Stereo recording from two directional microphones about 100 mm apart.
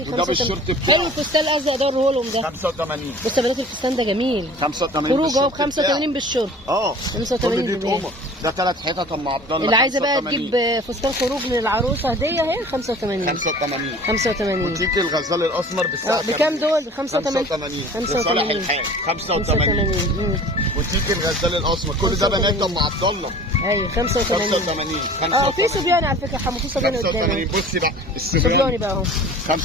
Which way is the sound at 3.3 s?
55° right (ahead or behind).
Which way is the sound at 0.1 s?
50° right (ahead or behind).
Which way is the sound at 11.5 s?
25° right (ahead or behind).